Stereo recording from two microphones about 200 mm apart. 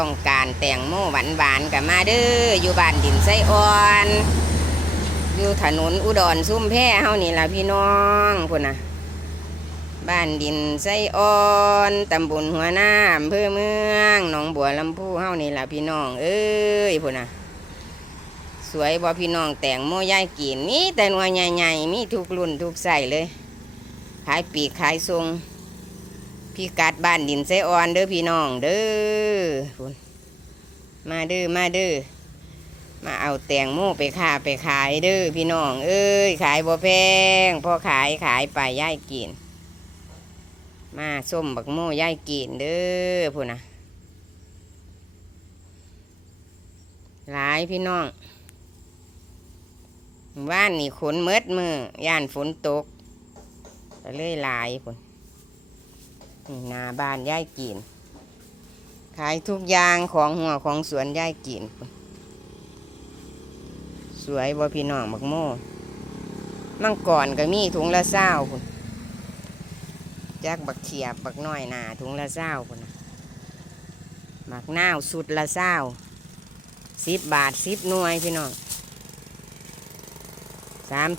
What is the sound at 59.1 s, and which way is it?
Speech, centre (ahead or behind).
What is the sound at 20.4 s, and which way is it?
Speech, centre (ahead or behind).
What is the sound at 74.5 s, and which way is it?
Speech, 10° right (ahead or behind).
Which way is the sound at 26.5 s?
Centre (ahead or behind).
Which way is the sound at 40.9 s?
5° left (ahead or behind).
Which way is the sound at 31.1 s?
5° left (ahead or behind).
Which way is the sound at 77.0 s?
10° right (ahead or behind).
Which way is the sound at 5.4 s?
5° right (ahead or behind).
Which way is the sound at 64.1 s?
5° left (ahead or behind).